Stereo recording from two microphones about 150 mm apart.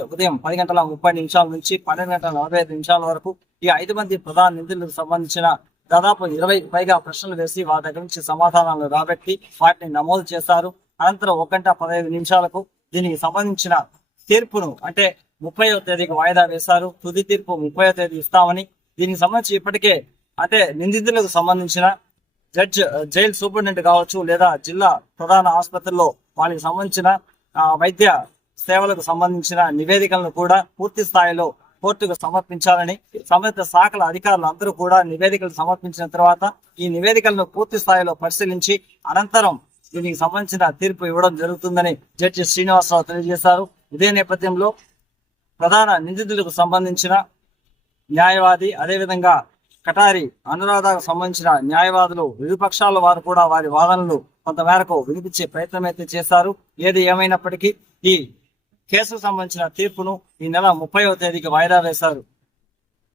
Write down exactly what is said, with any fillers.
ఉదయం పది గంటల ముప్పై నిమిషాల నుంచి పన్నెండు గంటల నలభై ఐదు నిమిషాల వరకు ఈ ఐదు మంది ప్రధాన నిధులకు సంబంధించిన దాదాపు ఇరవై పైగా ప్రశ్నలు వేసి వారి దగ్గర నుంచి సమాధానాలు రాబట్టి వాటిని నమోదు చేశారు. అనంతరం ఒక గంట పదహైదు నిమిషాలకు దీనికి సంబంధించిన తీర్పును అంటే ముప్పైవ తేదీకి వాయిదా వేశారు. తుది తీర్పు ముప్పైవ తేదీ ఇస్తామని, దీనికి సంబంధించి ఇప్పటికే అంటే నిందితులకు సంబంధించిన జడ్జ్ జైలు సూపరింటెండెంట్ కావచ్చు లేదా జిల్లా ప్రధాన ఆసుపత్రిలో వాళ్ళకి సంబంధించిన వైద్య సేవలకు సంబంధించిన నివేదికలను కూడా పూర్తి స్థాయిలో కోర్టుకు సమర్పించాలని సంబంధిత శాఖల అధికారులు అందరూ కూడా నివేదికలు సమర్పించిన తర్వాత ఈ నివేదికలను పూర్తి స్థాయిలో పరిశీలించి అనంతరం దీనికి సంబంధించిన తీర్పు ఇవ్వడం జరుగుతుందని జడ్జి శ్రీనివాసరావు తెలియజేశారు. ఇదే నేపథ్యంలో ప్రధాన నిందితులకు సంబంధించిన న్యాయవాది అదేవిధంగా కటారి అనురాధకు సంబంధించిన న్యాయవాదులు విపక్షాల వారు కూడా వారి వాదనలు కొంతమేరకు వినిపించే ప్రయత్నం అయితే చేశారు. ఏది ఏమైనప్పటికీ ఈ కేసుకు సంబంధించిన తీర్పును ఈ నెల ముప్పైవ తేదీకి వాయిదా వేశారు.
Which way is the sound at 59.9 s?
20° left (ahead or behind).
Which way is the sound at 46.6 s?
Centre (ahead or behind).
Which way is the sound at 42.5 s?
20° left (ahead or behind).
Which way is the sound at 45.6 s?
20° left (ahead or behind).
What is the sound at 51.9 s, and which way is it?
Speech, 25° left (ahead or behind).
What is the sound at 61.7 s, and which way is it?
A man's voice, 20° left (ahead or behind).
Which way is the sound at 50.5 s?
25° left (ahead or behind).